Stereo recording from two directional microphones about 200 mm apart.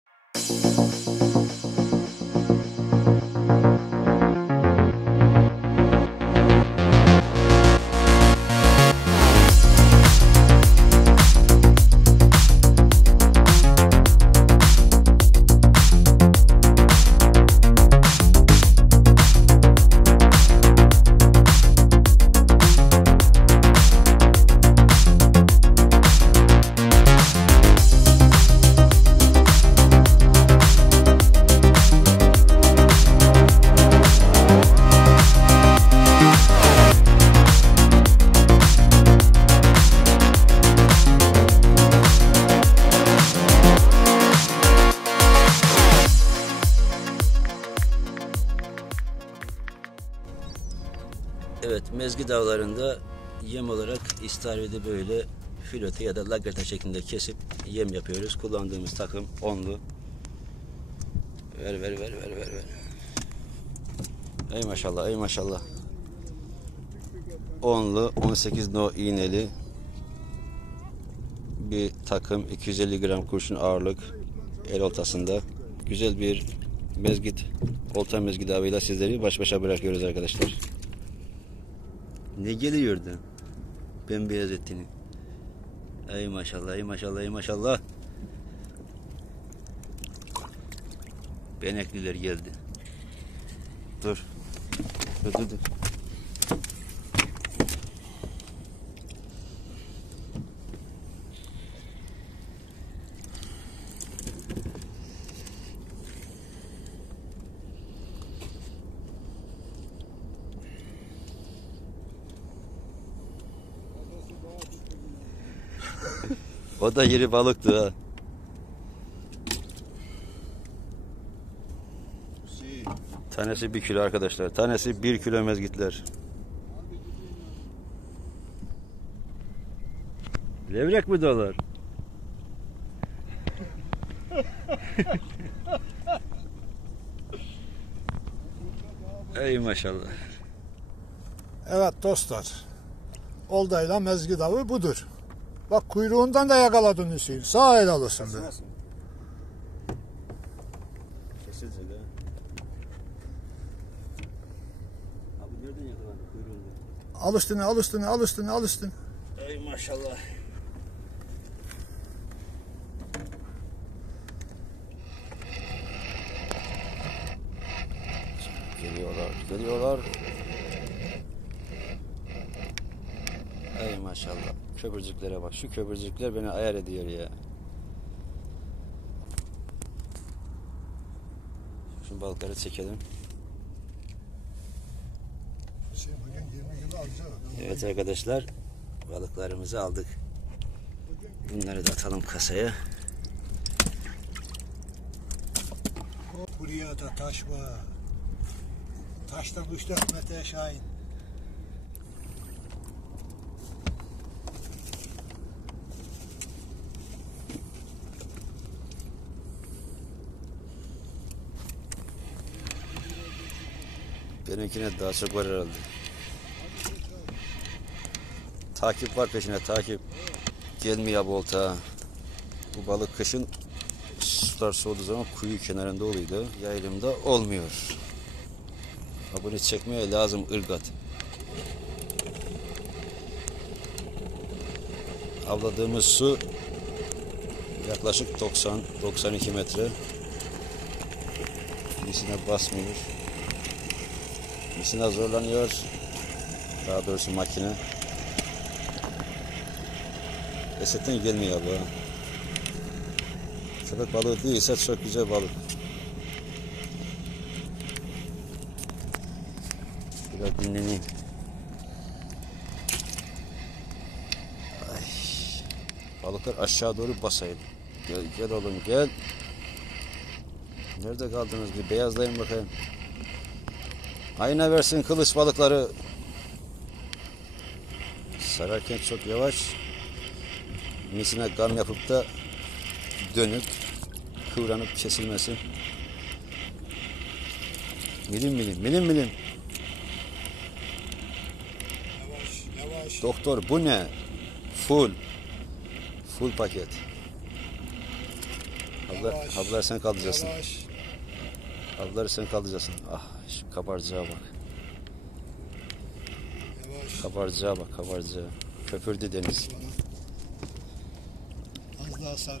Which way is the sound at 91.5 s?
10° left (ahead or behind).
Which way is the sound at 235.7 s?
25° left (ahead or behind).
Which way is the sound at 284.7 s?
15° left (ahead or behind).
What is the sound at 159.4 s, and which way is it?
Speech, 25° left (ahead or behind).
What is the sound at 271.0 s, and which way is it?
Speech, 15° left (ahead or behind).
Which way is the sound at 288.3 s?
15° left (ahead or behind).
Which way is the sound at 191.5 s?
Centre (ahead or behind).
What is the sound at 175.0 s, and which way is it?
Speech, 5° left (ahead or behind).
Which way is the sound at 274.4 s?
15° left (ahead or behind).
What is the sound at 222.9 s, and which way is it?
Speech, 10° left (ahead or behind).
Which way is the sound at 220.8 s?
20° left (ahead or behind).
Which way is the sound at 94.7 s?
5° left (ahead or behind).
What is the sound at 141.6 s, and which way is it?
A man's voice, centre (ahead or behind).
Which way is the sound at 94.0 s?
10° left (ahead or behind).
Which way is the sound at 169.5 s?
5° left (ahead or behind).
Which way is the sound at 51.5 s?
Centre (ahead or behind).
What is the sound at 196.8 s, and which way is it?
Speech, 30° left (ahead or behind).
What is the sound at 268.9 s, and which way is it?
Speech, 20° left (ahead or behind).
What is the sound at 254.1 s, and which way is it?
Speech, 25° left (ahead or behind).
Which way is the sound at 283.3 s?
15° left (ahead or behind).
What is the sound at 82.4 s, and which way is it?
Speech, 15° left (ahead or behind).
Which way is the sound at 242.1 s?
20° left (ahead or behind).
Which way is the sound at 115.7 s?
10° left (ahead or behind).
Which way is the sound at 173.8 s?
10° left (ahead or behind).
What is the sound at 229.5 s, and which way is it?
Speech, 25° left (ahead or behind).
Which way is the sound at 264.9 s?
15° left (ahead or behind).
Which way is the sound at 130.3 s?
50° right (ahead or behind).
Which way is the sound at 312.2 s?
45° left (ahead or behind).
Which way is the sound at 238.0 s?
30° left (ahead or behind).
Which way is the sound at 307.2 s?
Centre (ahead or behind).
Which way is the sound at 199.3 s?
35° left (ahead or behind).